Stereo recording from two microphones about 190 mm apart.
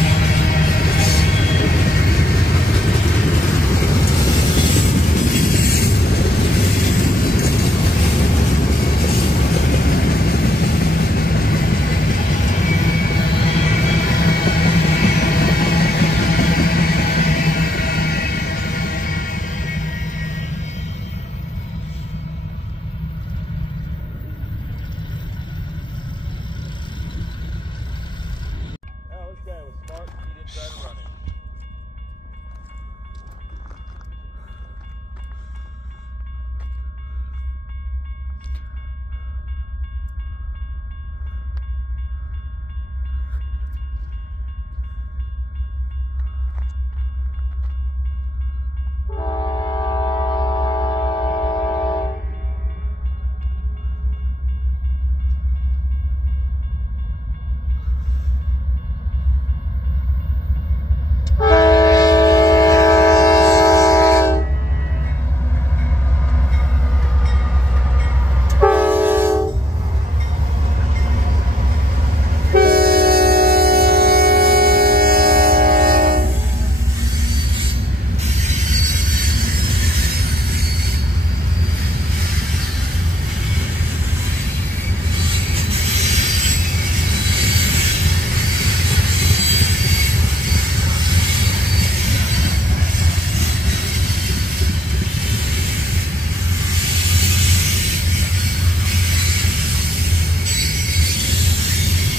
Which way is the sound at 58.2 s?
Centre (ahead or behind).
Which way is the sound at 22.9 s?
25° left (ahead or behind).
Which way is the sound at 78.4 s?
40° right (ahead or behind).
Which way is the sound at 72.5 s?
50° right (ahead or behind).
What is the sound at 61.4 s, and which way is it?
Train, 20° left (ahead or behind).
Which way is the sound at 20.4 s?
40° left (ahead or behind).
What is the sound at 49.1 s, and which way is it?
Train, 20° left (ahead or behind).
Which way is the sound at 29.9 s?
Centre (ahead or behind).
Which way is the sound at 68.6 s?
10° right (ahead or behind).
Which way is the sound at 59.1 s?
20° left (ahead or behind).